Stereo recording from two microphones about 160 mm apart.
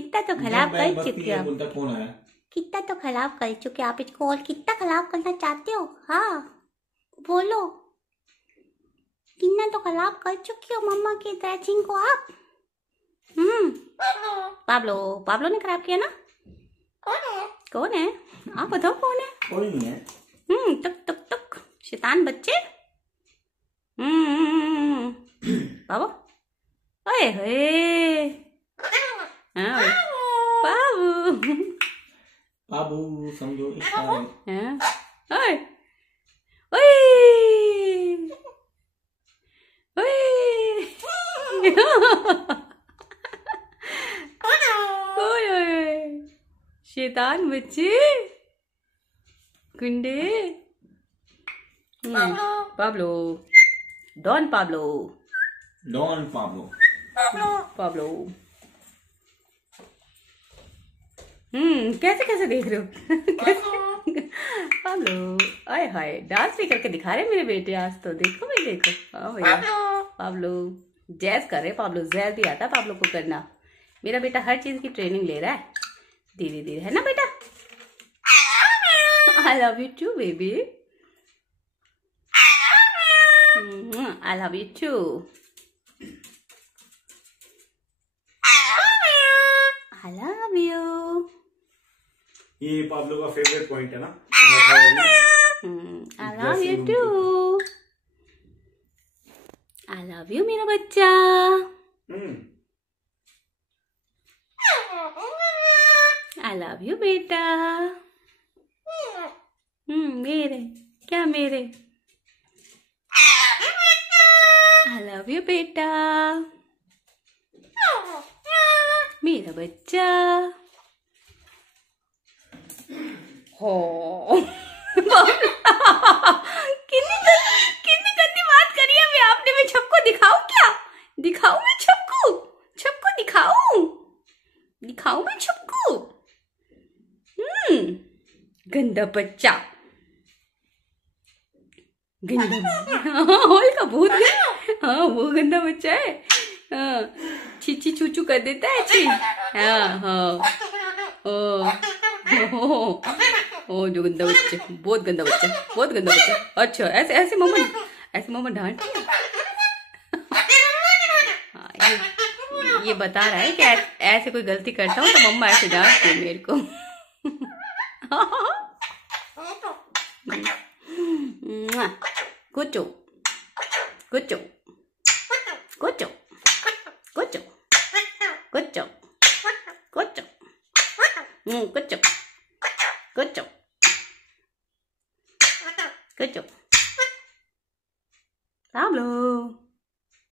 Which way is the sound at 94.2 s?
5° left (ahead or behind).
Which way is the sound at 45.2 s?
Centre (ahead or behind).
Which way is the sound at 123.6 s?
Centre (ahead or behind).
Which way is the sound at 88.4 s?
Centre (ahead or behind).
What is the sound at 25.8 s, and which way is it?
Speech, centre (ahead or behind).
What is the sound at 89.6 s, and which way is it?
Music, 15° left (ahead or behind).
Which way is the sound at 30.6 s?
Centre (ahead or behind).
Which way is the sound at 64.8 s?
5° right (ahead or behind).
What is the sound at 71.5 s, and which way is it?
Speech, 5° right (ahead or behind).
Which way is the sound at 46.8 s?
Centre (ahead or behind).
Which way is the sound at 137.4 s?
Centre (ahead or behind).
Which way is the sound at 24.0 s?
Centre (ahead or behind).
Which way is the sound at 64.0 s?
5° right (ahead or behind).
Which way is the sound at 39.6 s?
Centre (ahead or behind).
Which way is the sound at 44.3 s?
10° left (ahead or behind).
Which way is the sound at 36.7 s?
Centre (ahead or behind).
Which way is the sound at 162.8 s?
5° right (ahead or behind).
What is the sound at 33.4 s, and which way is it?
Speech, centre (ahead or behind).